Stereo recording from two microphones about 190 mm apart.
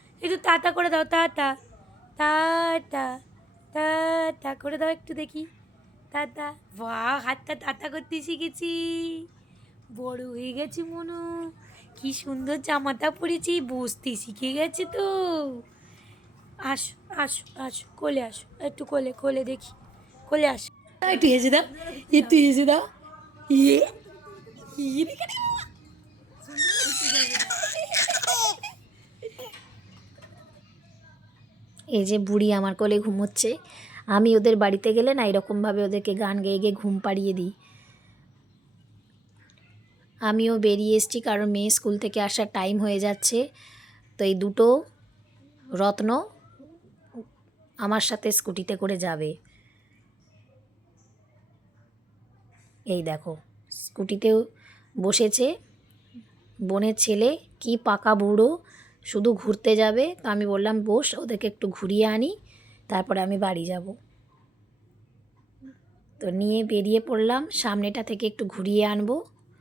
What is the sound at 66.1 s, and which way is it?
A woman's voice, 10° right (ahead or behind).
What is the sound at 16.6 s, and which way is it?
A woman's voice, 5° right (ahead or behind).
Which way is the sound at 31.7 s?
5° right (ahead or behind).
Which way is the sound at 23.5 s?
40° right (ahead or behind).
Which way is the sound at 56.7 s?
5° right (ahead or behind).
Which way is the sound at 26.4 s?
20° left (ahead or behind).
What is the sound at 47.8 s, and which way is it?
A woman's voice, 5° right (ahead or behind).